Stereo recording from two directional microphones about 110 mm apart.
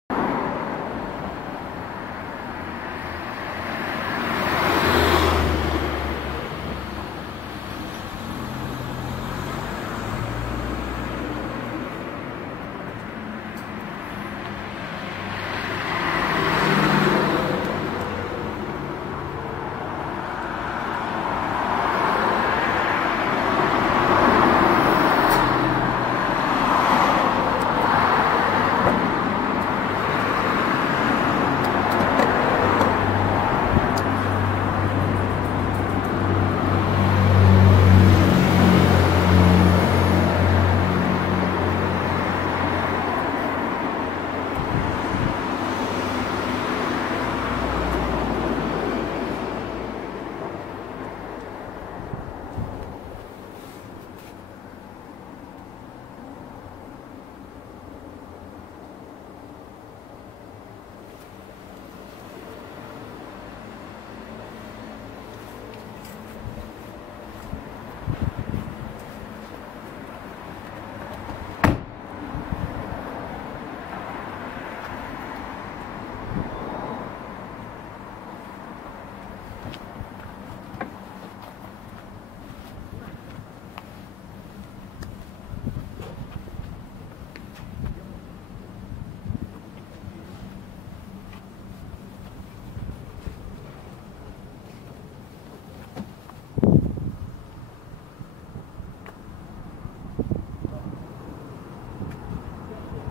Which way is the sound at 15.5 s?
15° right (ahead or behind).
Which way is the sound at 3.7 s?
20° right (ahead or behind).